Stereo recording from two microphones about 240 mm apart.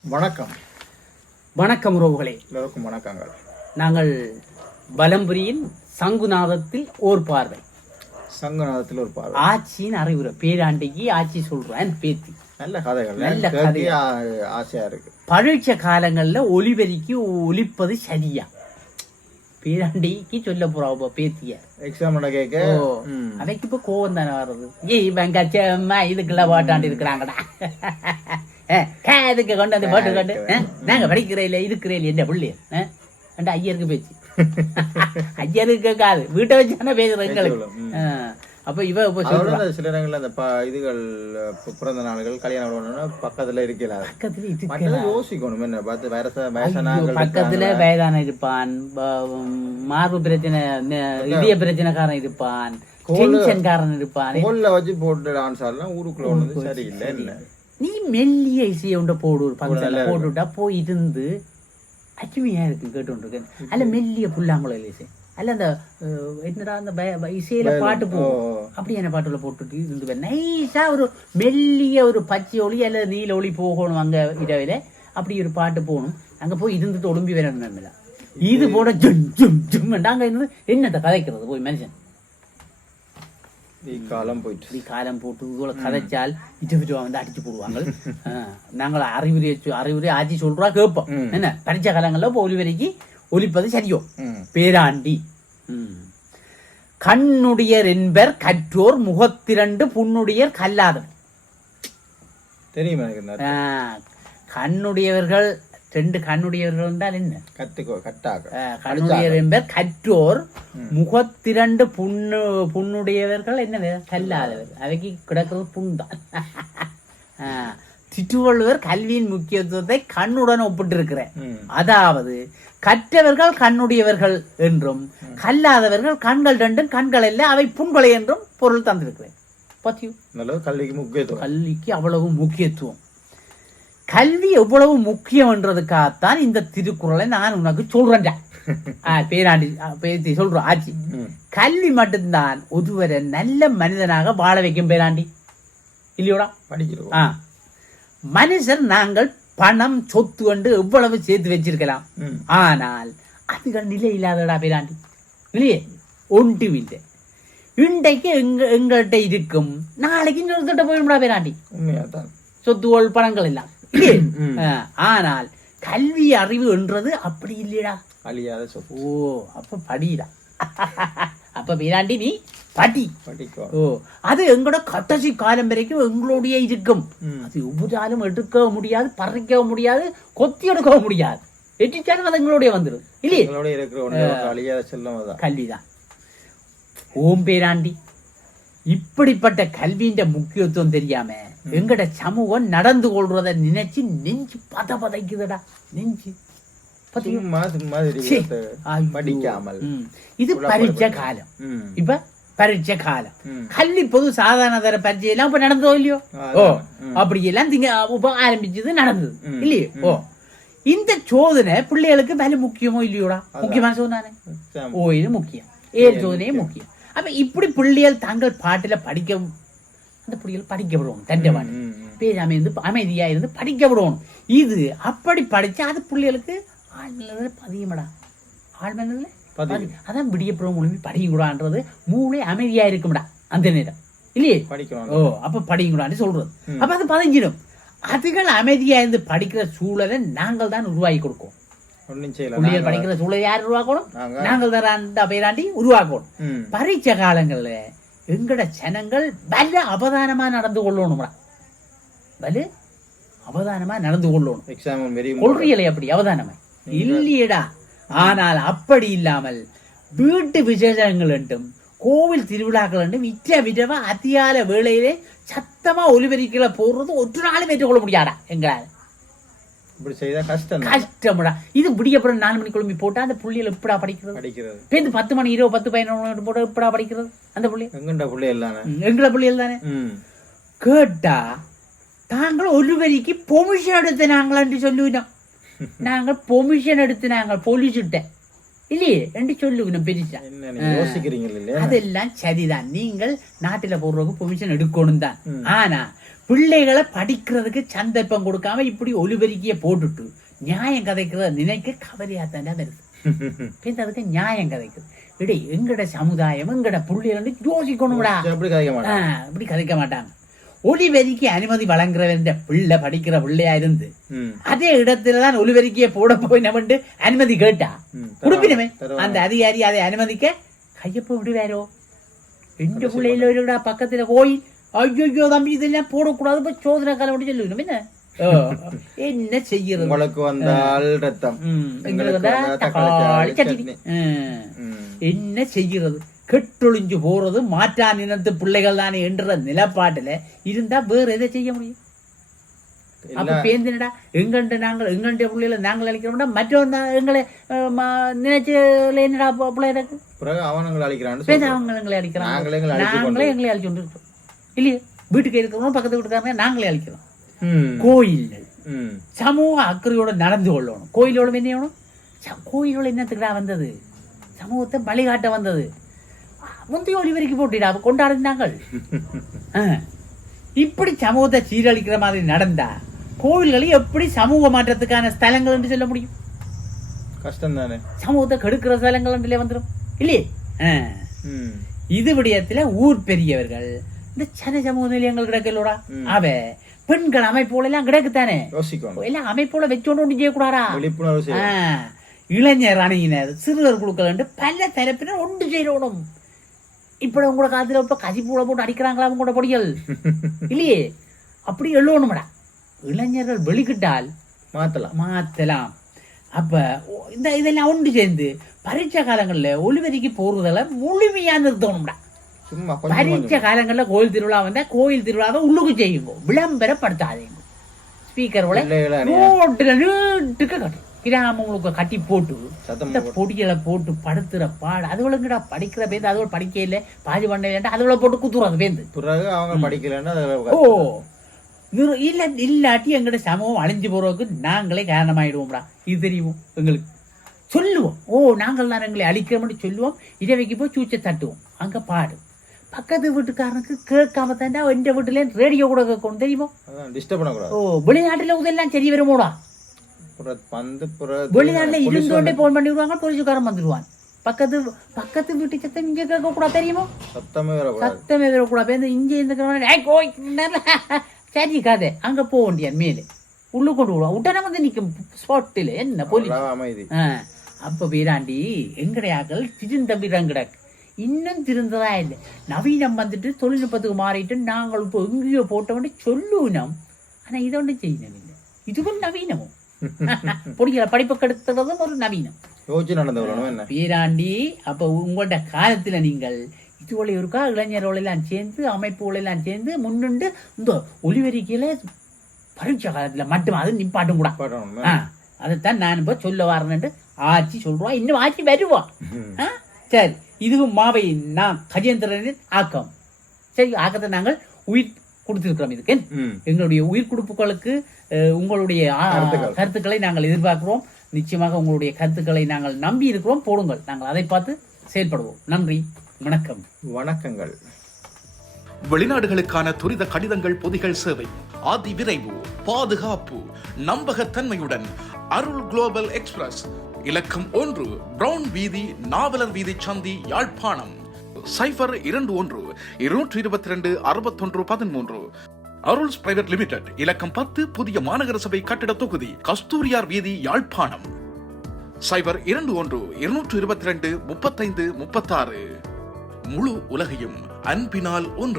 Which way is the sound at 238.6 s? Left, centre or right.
Centre.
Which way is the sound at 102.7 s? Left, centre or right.
Centre.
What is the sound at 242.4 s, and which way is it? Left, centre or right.
Speech, centre.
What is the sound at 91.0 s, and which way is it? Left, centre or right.
A man's voice, centre.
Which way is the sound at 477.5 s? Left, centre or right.
Centre.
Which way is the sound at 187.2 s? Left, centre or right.
Centre.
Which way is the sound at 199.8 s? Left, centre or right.
Centre.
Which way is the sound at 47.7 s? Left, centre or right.
Centre.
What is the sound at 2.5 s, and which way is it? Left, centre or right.
Speech, centre.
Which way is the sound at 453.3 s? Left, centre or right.
Centre.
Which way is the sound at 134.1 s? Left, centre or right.
Centre.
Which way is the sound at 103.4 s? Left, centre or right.
Centre.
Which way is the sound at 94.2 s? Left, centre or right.
Centre.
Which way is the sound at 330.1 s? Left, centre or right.
Centre.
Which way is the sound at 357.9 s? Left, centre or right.
Centre.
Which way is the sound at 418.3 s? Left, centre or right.
Centre.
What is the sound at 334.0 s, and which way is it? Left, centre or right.
Speech, centre.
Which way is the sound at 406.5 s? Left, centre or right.
Centre.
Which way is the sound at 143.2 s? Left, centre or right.
Centre.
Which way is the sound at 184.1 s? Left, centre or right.
Centre.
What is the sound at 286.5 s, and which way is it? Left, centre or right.
A woman's voice, centre.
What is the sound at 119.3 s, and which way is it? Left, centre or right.
Speech, centre.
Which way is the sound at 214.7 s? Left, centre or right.
Centre.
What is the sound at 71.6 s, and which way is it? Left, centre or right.
Speech, centre.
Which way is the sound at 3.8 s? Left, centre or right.
Centre.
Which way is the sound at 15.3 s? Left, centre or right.
Centre.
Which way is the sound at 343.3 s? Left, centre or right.
Centre.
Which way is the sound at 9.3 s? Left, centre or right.
Centre.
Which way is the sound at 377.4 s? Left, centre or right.
Centre.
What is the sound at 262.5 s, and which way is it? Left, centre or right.
A woman's voice, centre.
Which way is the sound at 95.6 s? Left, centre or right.
Centre.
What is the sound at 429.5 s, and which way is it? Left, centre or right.
Speech, centre.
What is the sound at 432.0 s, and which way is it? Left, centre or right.
A woman's voice, centre.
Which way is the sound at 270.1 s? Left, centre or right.
Centre.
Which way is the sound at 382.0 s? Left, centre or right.
Centre.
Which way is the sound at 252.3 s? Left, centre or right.
Centre.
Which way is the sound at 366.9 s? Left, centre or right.
Centre.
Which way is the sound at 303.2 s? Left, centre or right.
Centre.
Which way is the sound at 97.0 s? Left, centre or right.
Centre.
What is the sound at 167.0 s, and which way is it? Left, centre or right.
Speech, centre.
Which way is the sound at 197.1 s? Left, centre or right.
Centre.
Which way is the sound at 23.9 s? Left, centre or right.
Centre.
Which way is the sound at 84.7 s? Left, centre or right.
Centre.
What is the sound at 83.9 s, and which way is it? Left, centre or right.
A man's voice, centre.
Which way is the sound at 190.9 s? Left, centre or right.
Centre.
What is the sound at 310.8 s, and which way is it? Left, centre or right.
Speech, centre.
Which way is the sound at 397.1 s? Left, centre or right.
Centre.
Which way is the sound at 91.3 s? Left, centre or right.
Centre.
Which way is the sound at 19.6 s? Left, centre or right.
Centre.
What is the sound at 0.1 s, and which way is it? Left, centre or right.
Speech, centre.